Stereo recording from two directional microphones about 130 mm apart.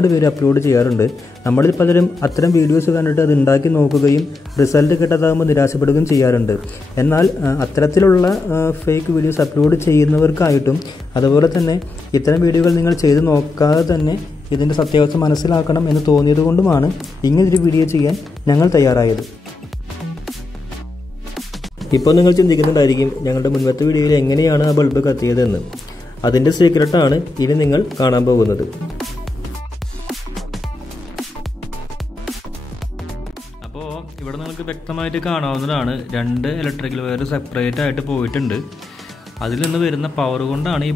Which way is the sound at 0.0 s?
25° left (ahead or behind).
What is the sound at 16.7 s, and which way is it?
A man's voice, 30° left (ahead or behind).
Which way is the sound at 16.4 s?
20° left (ahead or behind).